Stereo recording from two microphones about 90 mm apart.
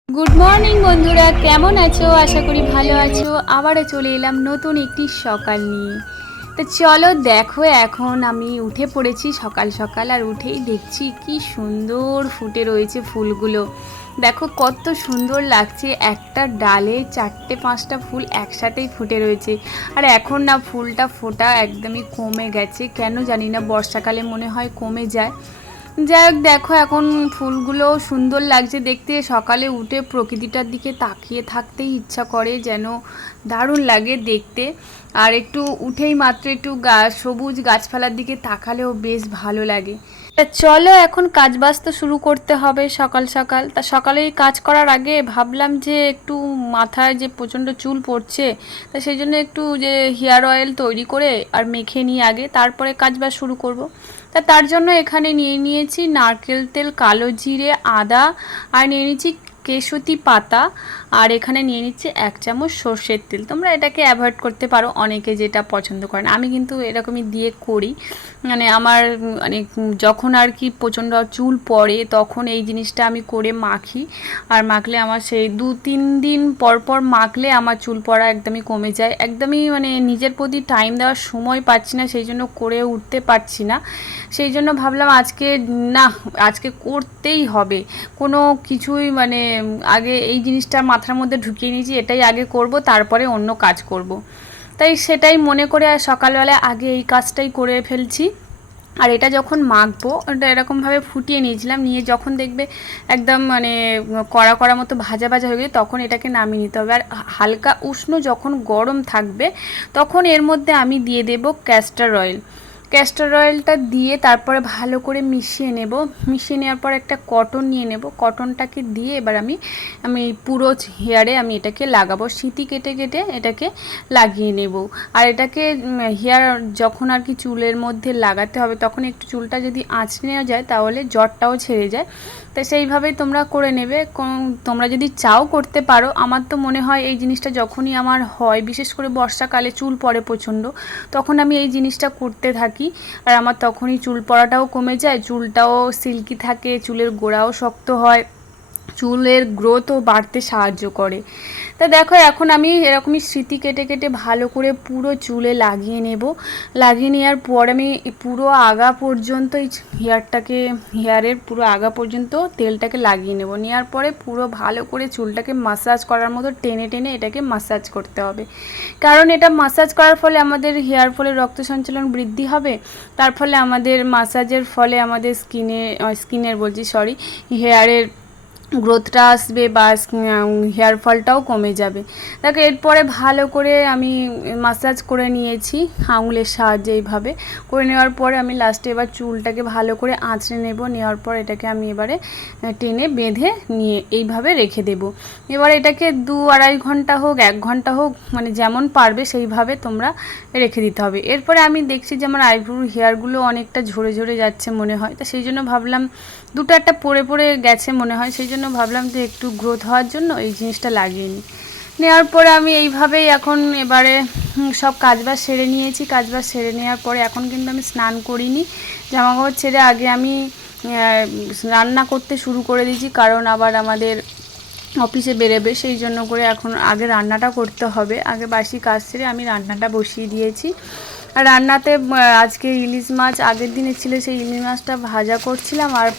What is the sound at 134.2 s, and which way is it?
Speech, 25° left (ahead or behind).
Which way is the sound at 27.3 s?
35° left (ahead or behind).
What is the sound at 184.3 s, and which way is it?
A woman's voice, 25° left (ahead or behind).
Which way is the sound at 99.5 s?
35° left (ahead or behind).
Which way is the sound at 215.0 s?
40° left (ahead or behind).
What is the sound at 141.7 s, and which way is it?
Speech, 40° left (ahead or behind).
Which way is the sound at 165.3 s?
35° left (ahead or behind).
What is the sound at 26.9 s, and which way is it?
Speech, 20° left (ahead or behind).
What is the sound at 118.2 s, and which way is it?
A woman's voice, 30° left (ahead or behind).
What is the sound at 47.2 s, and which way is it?
A woman's voice, 50° left (ahead or behind).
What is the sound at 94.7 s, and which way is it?
A woman's voice, 40° left (ahead or behind).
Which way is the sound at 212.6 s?
35° left (ahead or behind).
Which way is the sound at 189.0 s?
35° left (ahead or behind).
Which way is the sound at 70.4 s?
65° left (ahead or behind).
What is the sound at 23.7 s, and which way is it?
A woman's voice, 40° left (ahead or behind).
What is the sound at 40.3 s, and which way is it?
A woman's voice, 55° left (ahead or behind).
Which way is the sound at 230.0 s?
30° left (ahead or behind).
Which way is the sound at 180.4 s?
25° left (ahead or behind).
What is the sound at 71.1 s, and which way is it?
A woman's voice, 55° left (ahead or behind).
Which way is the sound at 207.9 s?
30° left (ahead or behind).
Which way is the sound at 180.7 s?
45° left (ahead or behind).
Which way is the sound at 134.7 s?
45° left (ahead or behind).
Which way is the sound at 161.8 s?
75° left (ahead or behind).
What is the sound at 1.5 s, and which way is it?
A woman's voice, 60° left (ahead or behind).